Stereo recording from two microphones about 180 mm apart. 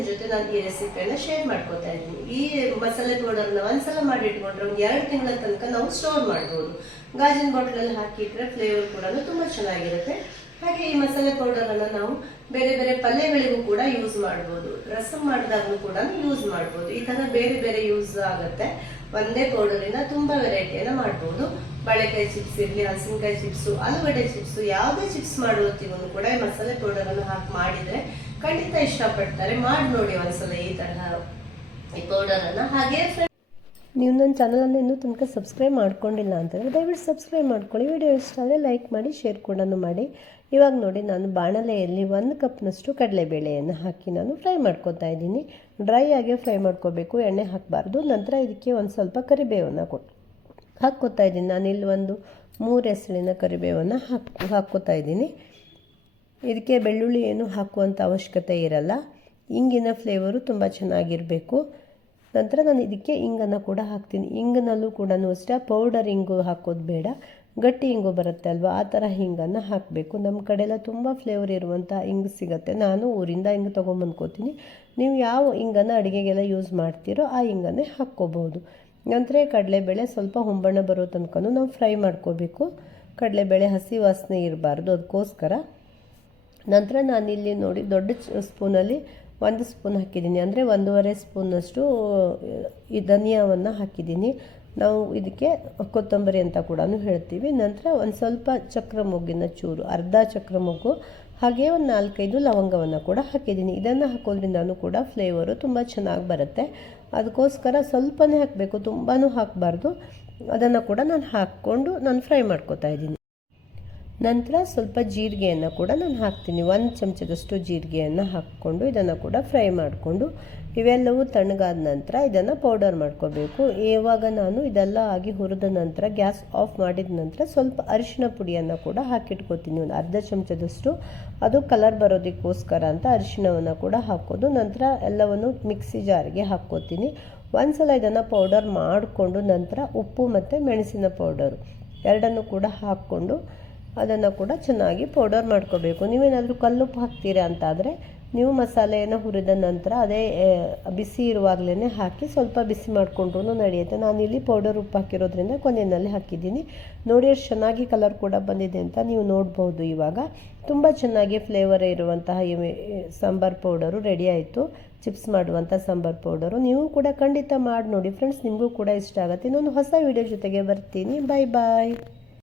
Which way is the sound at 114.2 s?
15° left (ahead or behind).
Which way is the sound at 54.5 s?
20° left (ahead or behind).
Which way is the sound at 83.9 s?
20° left (ahead or behind).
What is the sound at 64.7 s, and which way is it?
A woman's voice, 15° left (ahead or behind).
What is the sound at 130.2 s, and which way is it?
Speech, 15° left (ahead or behind).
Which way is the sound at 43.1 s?
15° left (ahead or behind).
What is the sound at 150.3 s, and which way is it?
Speech, 15° left (ahead or behind).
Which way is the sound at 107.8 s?
20° left (ahead or behind).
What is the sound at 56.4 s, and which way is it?
A woman's voice, 15° left (ahead or behind).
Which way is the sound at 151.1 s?
15° left (ahead or behind).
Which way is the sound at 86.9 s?
20° left (ahead or behind).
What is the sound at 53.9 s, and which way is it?
Speech, centre (ahead or behind).